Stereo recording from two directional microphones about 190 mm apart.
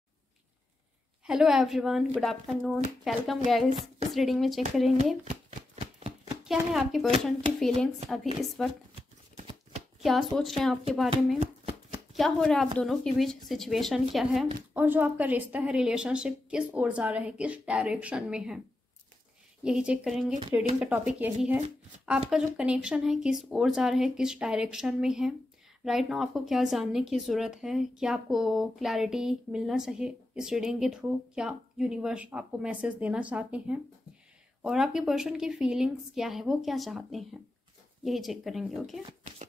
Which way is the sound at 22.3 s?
5° right (ahead or behind).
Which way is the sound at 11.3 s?
30° right (ahead or behind).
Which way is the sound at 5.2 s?
40° right (ahead or behind).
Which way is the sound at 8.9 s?
30° right (ahead or behind).